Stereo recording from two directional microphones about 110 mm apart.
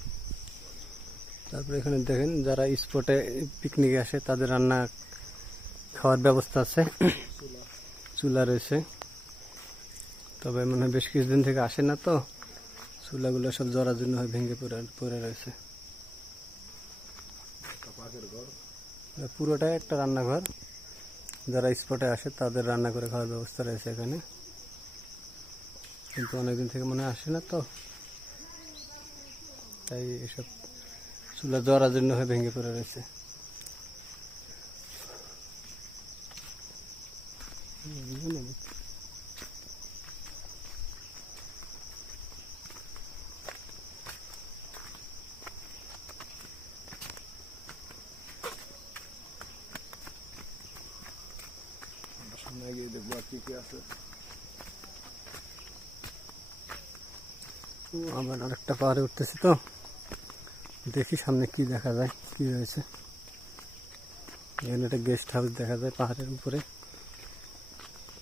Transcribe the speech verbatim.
তারপরে এখানে দেখেন যারা স্পটে পিকনিকে আসে তাদের রান্না খাওয়ার ব্যবস্থা আছে, চুলা রয়েছে। তবে মনে হয় বেশ কিছুদিন থেকে আসে না, তো চুলাগুলো সব জরাজীর্ণ হয়ে ভেঙে পড়ে পড়ে রয়েছে। পুরোটাই একটা রান্নাঘর, যারা স্পটে আসে তাদের রান্না করে খাওয়ার ব্যবস্থা রয়েছে এখানে, কিন্তু অনেকদিন থেকে মনে আসে না, তো তাই এসব চুলা জরাজীর্ণ হয়ে ভেঙে পড়ে রয়েছে। আবার আরেকটা পাহাড়ে উঠতেছি, তো দেখি সামনে কি দেখা যায়, কি রয়েছে। এখানে একটা গেস্ট হাউস দেখা যায় পাহাড়ের উপরে।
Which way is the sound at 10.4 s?
10° right (ahead or behind).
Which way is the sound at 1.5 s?
Centre (ahead or behind).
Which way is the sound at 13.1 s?
Centre (ahead or behind).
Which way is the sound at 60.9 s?
25° right (ahead or behind).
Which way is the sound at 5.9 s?
20° right (ahead or behind).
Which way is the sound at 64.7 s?
25° right (ahead or behind).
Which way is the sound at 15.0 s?
10° left (ahead or behind).